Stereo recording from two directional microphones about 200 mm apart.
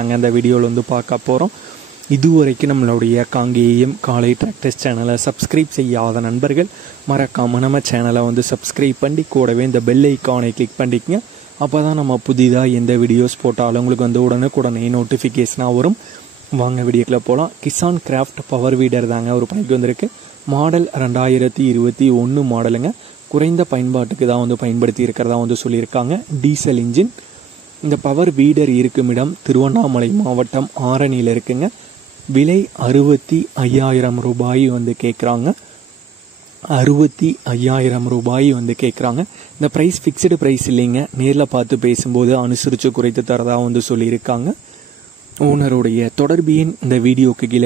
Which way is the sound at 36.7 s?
35° right (ahead or behind).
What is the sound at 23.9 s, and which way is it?
Speech, 30° right (ahead or behind).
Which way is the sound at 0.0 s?
40° right (ahead or behind).